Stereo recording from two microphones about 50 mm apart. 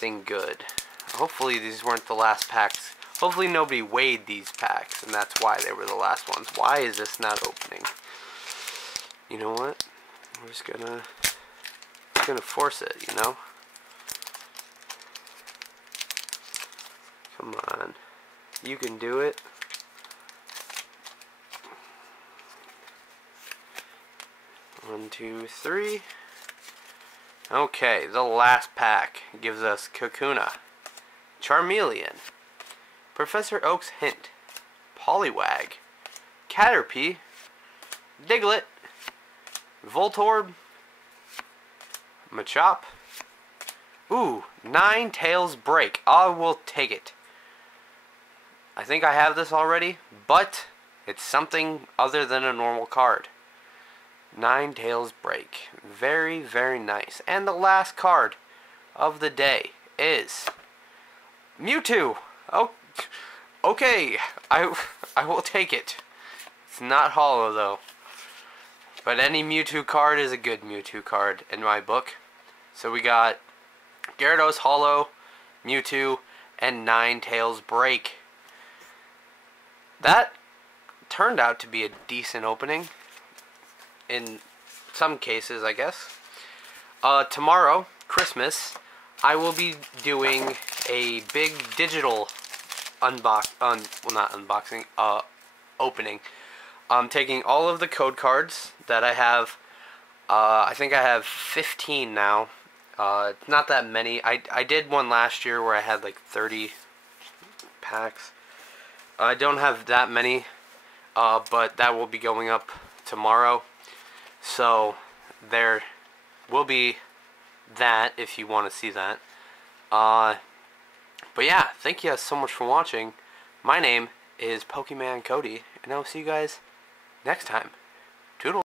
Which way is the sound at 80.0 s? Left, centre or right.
Centre.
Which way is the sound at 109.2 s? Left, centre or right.
Centre.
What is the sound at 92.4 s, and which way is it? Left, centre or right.
Crumpling, centre.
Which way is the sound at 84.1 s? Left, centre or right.
Left.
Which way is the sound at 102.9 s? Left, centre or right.
Left.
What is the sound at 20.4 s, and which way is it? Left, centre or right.
Scissors, centre.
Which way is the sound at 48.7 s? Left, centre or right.
Centre.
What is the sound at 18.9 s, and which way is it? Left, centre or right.
Speech, left.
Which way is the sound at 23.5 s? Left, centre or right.
Left.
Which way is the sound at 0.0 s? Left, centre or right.
Centre.